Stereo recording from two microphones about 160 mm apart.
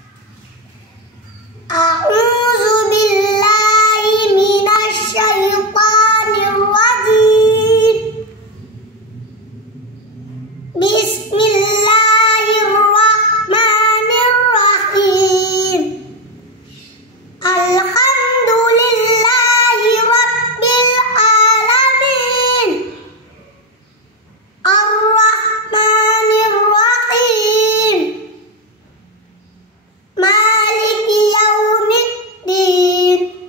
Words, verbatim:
A'udzu billahi minasy syaithanir rajim. Bismillahirrahmanirrahim. Alhamdulillahi rabbil alamin. Ar-Rahmanir Rahim. Maliki yaumiddin.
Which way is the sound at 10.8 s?
30° left (ahead or behind).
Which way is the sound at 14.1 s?
30° left (ahead or behind).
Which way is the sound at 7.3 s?
25° left (ahead or behind).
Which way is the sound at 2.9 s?
25° left (ahead or behind).